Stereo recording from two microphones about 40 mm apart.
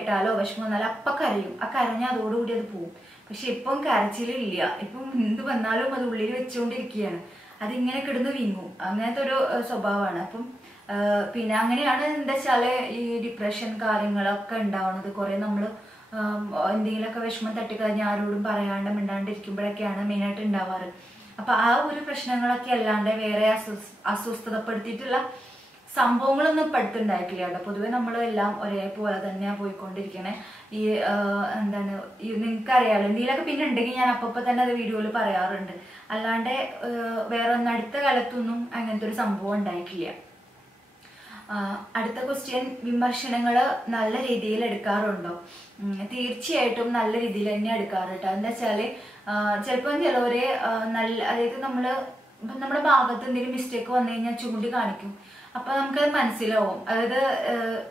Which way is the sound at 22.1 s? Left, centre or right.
Centre.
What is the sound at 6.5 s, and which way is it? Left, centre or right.
A woman's voice, centre.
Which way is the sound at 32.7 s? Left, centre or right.
Centre.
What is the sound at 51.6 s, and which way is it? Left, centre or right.
A woman's voice, centre.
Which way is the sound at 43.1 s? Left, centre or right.
Centre.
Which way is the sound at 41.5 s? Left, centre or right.
Centre.